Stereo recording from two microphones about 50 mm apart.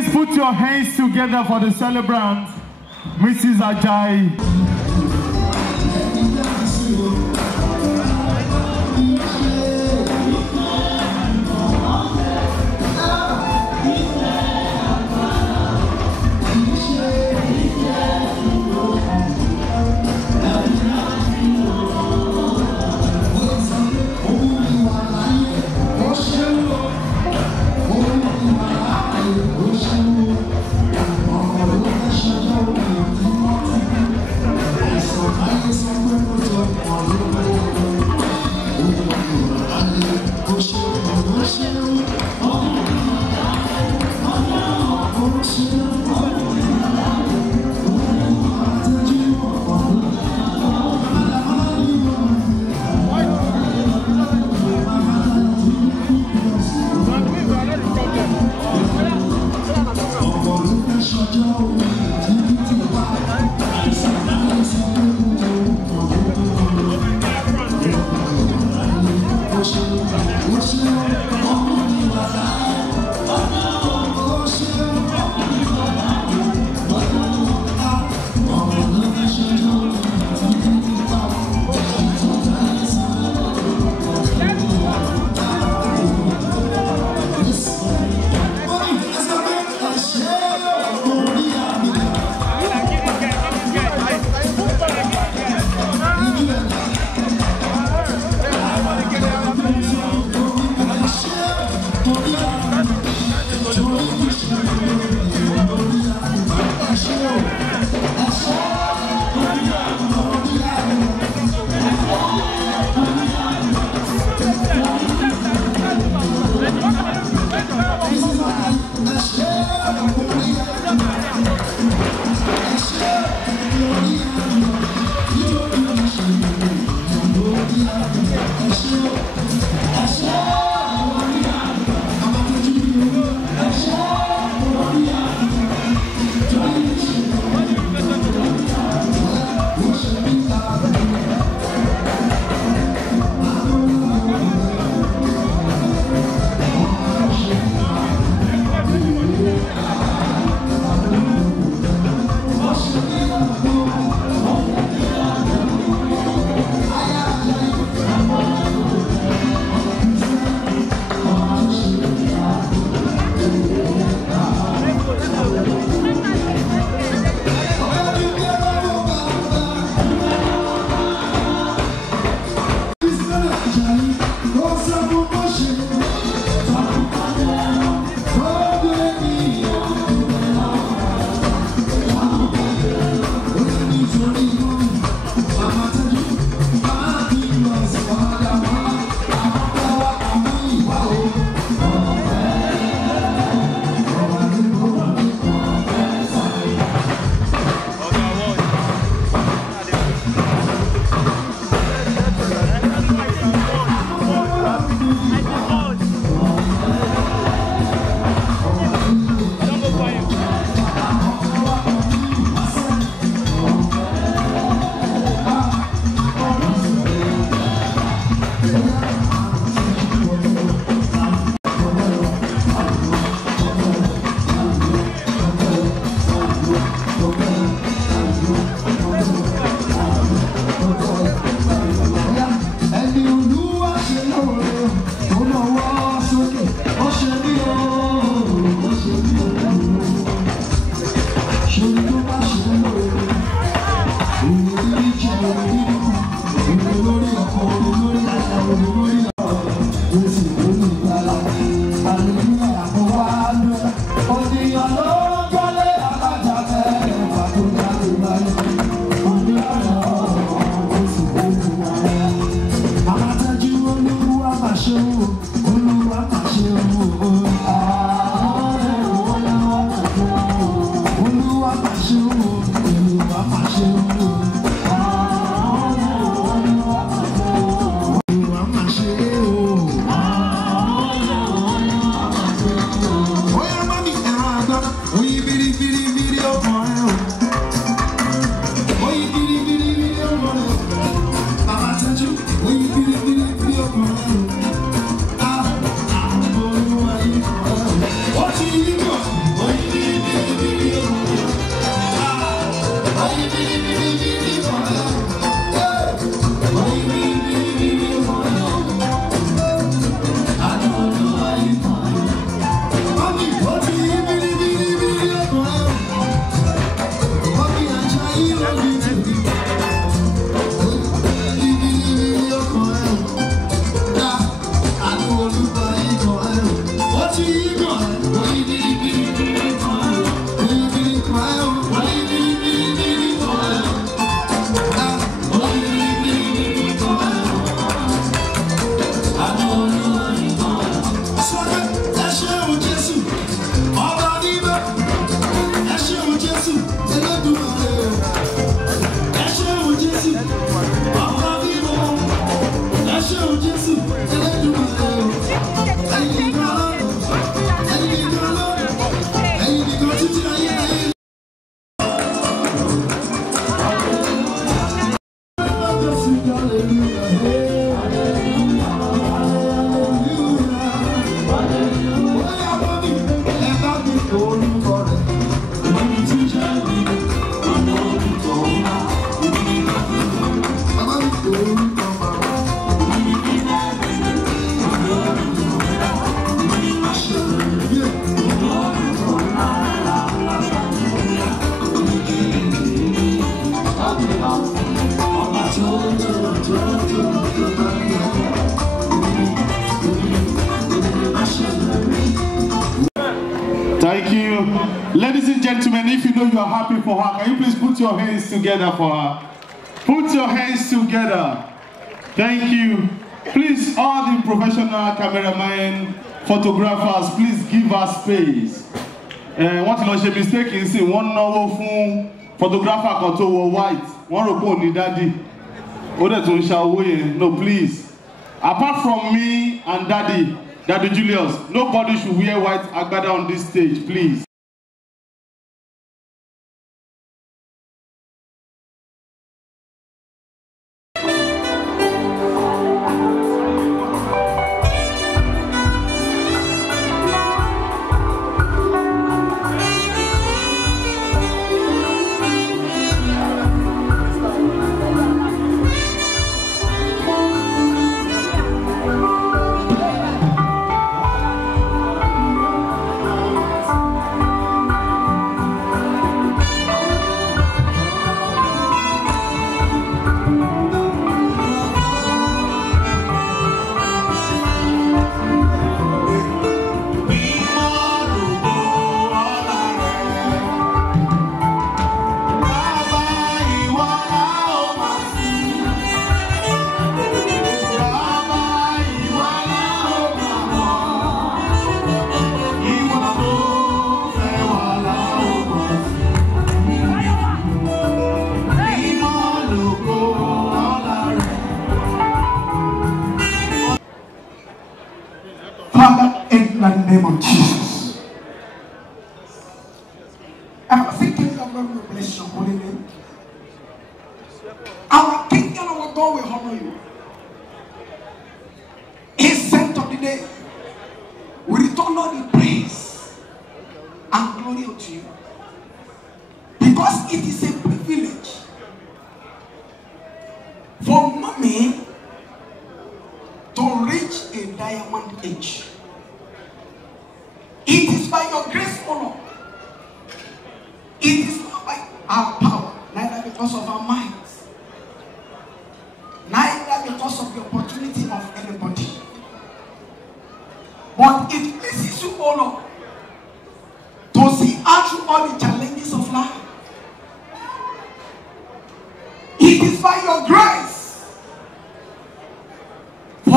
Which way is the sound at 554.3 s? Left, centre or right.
Centre.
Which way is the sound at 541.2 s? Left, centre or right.
Centre.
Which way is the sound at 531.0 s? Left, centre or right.
Left.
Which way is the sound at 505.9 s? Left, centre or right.
Left.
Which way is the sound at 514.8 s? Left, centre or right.
Centre.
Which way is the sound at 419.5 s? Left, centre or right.
Right.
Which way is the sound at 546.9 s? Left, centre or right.
Centre.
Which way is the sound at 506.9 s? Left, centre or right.
Centre.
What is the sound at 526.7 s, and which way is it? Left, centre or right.
Music, centre.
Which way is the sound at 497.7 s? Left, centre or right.
Right.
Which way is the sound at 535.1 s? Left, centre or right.
Centre.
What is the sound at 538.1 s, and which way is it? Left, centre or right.
Speech, centre.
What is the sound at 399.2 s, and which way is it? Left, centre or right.
Music, left.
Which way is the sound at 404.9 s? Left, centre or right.
Centre.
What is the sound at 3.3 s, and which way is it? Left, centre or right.
A man's voice, right.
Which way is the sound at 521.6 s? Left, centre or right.
Centre.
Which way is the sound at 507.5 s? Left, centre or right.
Left.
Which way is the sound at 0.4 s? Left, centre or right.
Right.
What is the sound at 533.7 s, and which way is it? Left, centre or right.
Music, centre.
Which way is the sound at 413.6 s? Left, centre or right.
Right.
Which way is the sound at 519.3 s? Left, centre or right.
Centre.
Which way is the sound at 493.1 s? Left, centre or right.
Right.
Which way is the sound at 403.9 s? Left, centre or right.
Centre.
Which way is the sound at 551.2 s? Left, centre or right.
Centre.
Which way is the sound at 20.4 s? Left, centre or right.
Left.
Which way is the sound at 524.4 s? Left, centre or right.
Centre.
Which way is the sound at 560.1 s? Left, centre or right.
Centre.